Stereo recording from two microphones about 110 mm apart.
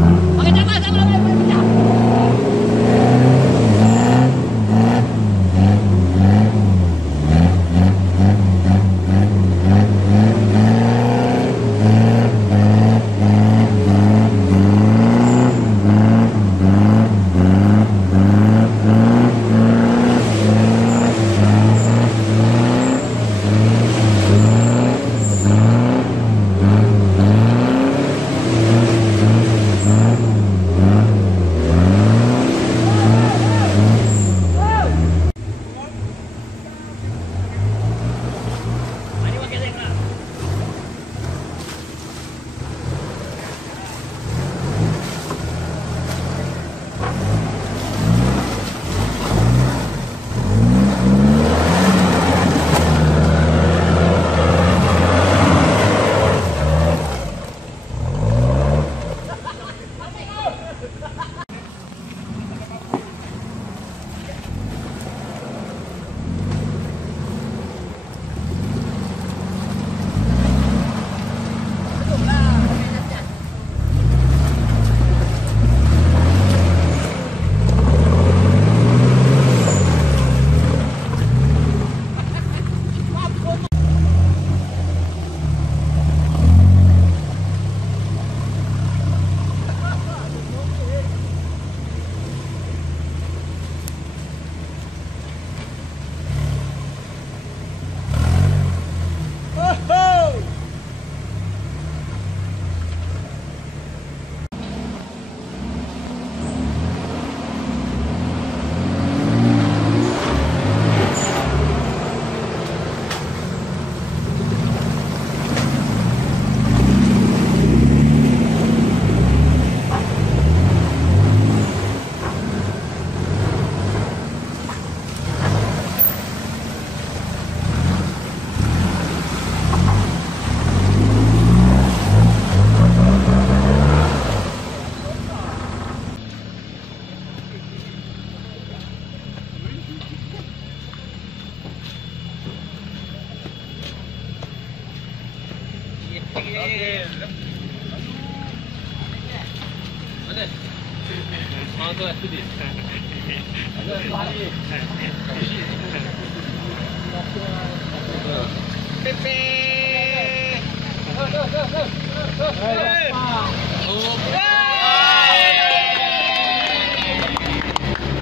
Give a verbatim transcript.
Pakai cabai, saya boleh boleh pecah. Mana tu tu dia. Ada lari. Pepe. Go go go go. Oh.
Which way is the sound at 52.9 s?
Centre (ahead or behind).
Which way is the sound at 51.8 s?
20° right (ahead or behind).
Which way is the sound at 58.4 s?
Centre (ahead or behind).